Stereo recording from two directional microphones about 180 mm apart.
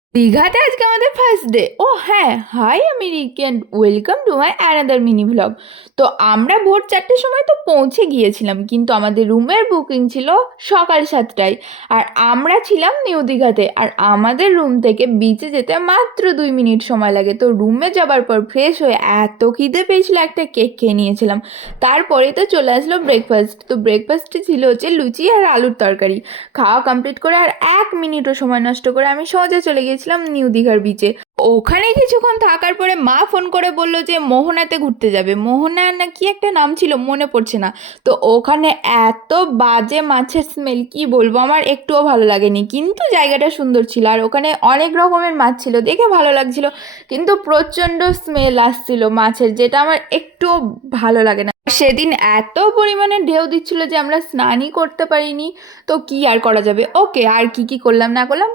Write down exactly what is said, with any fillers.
দীঘাতে আজকে আমাদের ফার্স্ট ডে। ও হ্যাঁ, high American, welcome to my another mini vlog. তো আমরা ভোর চারটের সময় তো পৌঁছে গিয়েছিলাম, কিন্তু আমাদের রুমের বুকিং ছিল সকাল সাতটায়, আর আমরা ছিলাম নিউ দীঘাতে। আর আমাদের রুম থেকে বিচে যেতে মাত্র দুই মিনিট সময় লাগে। তো রুমে যাবার পর ফ্রেশ হয়ে এত খিদে পেয়েছিল, একটা কেক খেয়ে নিয়েছিলাম। তারপরে তো চলে আসলো ব্রেকফাস্ট। তো ব্রেকফাস্টে ছিল হচ্ছে লুচি আর আলুর তরকারি। খাওয়া কমপ্লিট করে আর এক মিনিটও সময় নষ্ট করে আমি সোজা চলে গিয়েছিলাম নিউ দীঘার বিচে। ওখানে কিছুক্ষণ থাকার পরে মা ফোন করে বলল যে মোহনাতে ঘুরতে যাবে। মোহনা না কি একটা নাম ছিল, মনে পড়ছে না। তো ওখানে এত বাজে মাছের স্মেল, কি বলবো, আমার একটুও ভালো লাগেনি, কিন্তু জায়গাটা সুন্দর ছিল। আর ওখানে অনেক রকমের মাছ ছিল, দেখে ভালো লাগছিল, কিন্তু প্রচণ্ড স্মেল আসছিল মাছের, যেটা আমার একটুও ভালো লাগে না। সেদিন এত পরিমাণে ঢেউ দিচ্ছিল যে আমরা স্নানই করতে পারিনি। তো কি আর করা যাবে। ওকে, আর কি কি করলাম না করলাম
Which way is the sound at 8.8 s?
30° right (ahead or behind).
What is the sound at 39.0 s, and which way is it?
A woman's voice, 30° right (ahead or behind).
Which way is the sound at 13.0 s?
25° right (ahead or behind).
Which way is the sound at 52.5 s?
35° right (ahead or behind).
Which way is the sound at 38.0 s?
30° right (ahead or behind).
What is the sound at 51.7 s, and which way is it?
A woman's voice, 45° right (ahead or behind).